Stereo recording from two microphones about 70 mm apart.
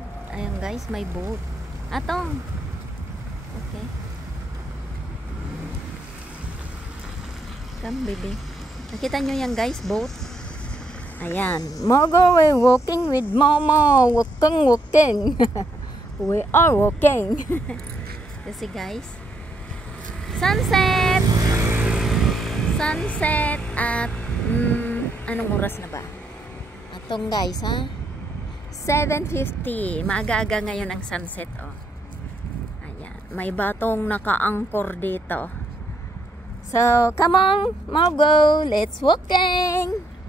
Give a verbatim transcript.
Ayan guys, may boat. Atong. Okay. Come baby. Nakita nyo yan guys, boat. Ayan. Mogo, we're walking with Momo. Walking, walking. We are walking. Kasi guys. Sunset. Sunset at mm, anong oras na ba? Atong guys ha. seven fifty. Maaga-aga ngayon ang sunset oh. Ayan. May batong naka-angkor dito. So, come on, Mogo. Let's walking.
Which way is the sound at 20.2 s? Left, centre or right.
Centre.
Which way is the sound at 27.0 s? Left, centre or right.
Left.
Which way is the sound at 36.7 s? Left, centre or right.
Left.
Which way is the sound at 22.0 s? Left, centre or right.
Centre.